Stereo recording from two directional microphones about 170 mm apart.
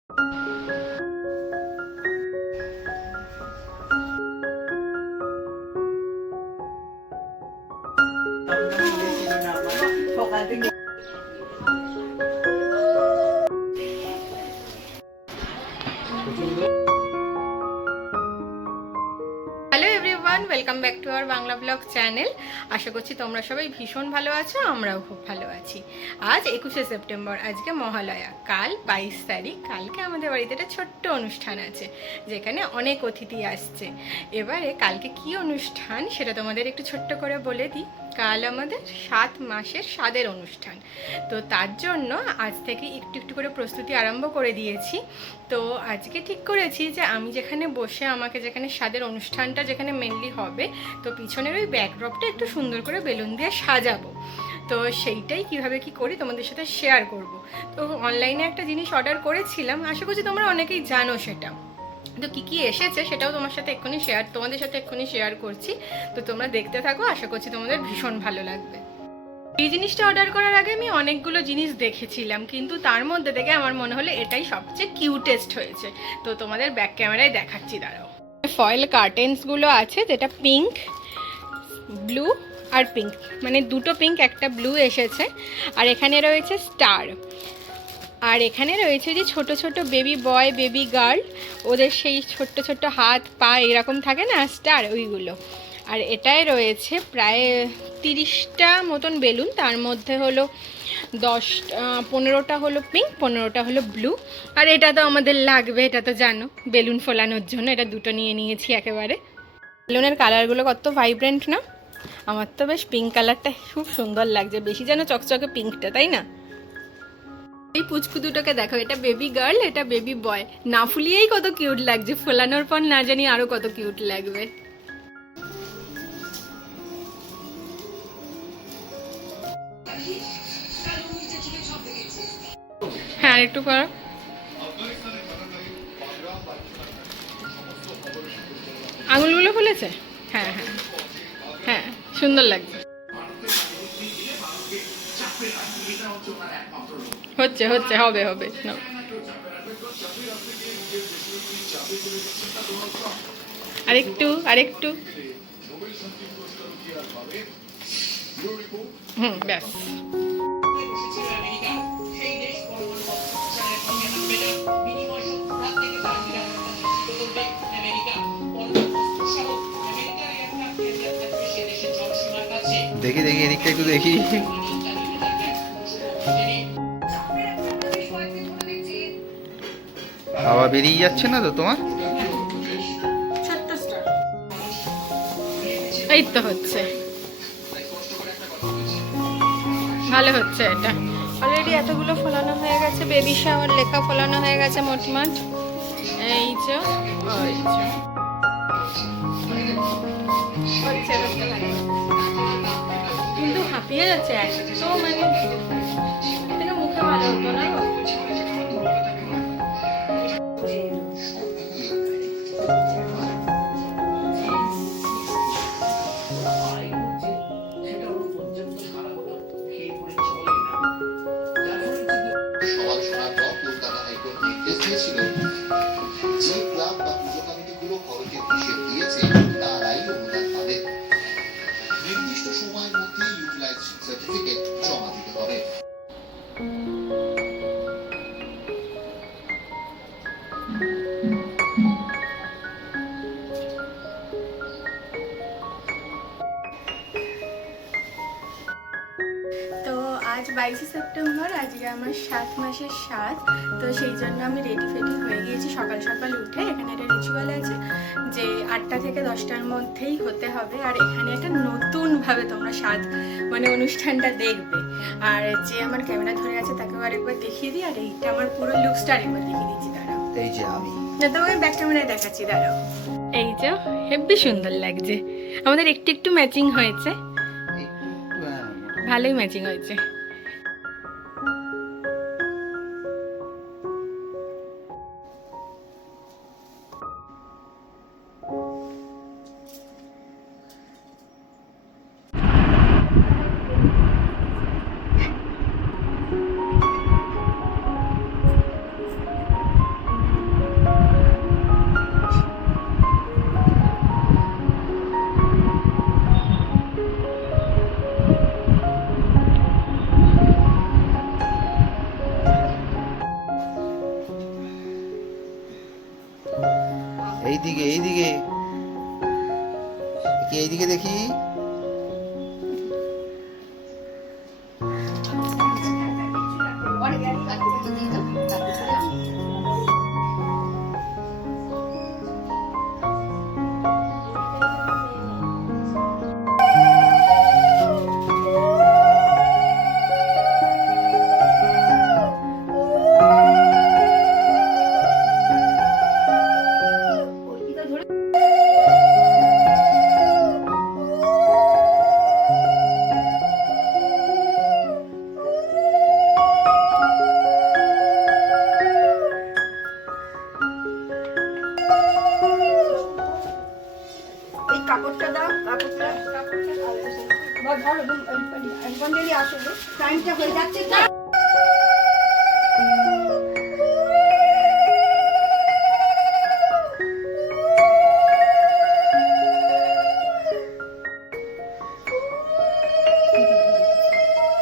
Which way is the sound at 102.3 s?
10° left (ahead or behind).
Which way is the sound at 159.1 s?
Centre (ahead or behind).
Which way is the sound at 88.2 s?
15° left (ahead or behind).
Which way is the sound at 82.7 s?
Centre (ahead or behind).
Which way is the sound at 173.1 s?
5° left (ahead or behind).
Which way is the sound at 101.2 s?
25° left (ahead or behind).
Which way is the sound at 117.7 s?
10° left (ahead or behind).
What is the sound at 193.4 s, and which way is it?
Speech, 15° left (ahead or behind).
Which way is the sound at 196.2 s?
Centre (ahead or behind).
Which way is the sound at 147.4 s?
Centre (ahead or behind).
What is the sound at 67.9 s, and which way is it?
Speech, 5° left (ahead or behind).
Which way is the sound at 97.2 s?
20° left (ahead or behind).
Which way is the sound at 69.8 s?
15° left (ahead or behind).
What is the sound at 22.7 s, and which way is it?
A woman's voice, 10° left (ahead or behind).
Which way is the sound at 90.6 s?
10° left (ahead or behind).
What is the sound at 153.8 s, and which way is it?
Speech, 5° left (ahead or behind).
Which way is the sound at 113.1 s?
Centre (ahead or behind).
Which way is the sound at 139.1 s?
Centre (ahead or behind).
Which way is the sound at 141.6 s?
Centre (ahead or behind).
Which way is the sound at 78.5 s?
10° left (ahead or behind).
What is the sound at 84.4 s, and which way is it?
Speech, 15° left (ahead or behind).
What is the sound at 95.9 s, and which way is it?
Speech, 10° left (ahead or behind).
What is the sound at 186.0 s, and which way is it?
A woman's voice, centre (ahead or behind).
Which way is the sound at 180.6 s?
10° left (ahead or behind).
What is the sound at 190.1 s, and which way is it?
A woman's voice, 5° left (ahead or behind).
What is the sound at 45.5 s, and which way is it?
A woman's voice, 5° left (ahead or behind).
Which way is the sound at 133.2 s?
Centre (ahead or behind).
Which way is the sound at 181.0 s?
10° left (ahead or behind).